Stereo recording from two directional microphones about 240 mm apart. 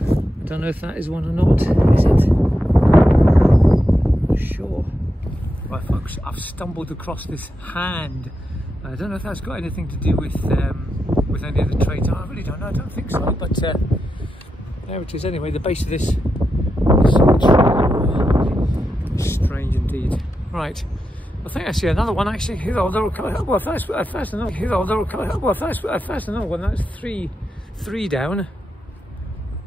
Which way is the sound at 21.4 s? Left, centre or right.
Centre.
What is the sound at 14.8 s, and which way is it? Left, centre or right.
Speech, left.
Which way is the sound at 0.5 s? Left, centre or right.
Centre.